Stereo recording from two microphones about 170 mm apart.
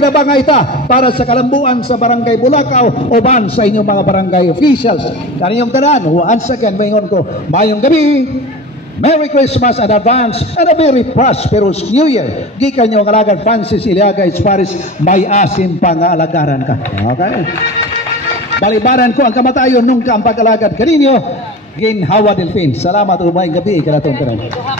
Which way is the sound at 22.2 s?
40° left (ahead or behind).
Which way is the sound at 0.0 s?
60° left (ahead or behind).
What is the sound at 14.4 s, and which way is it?
A man's voice, 45° left (ahead or behind).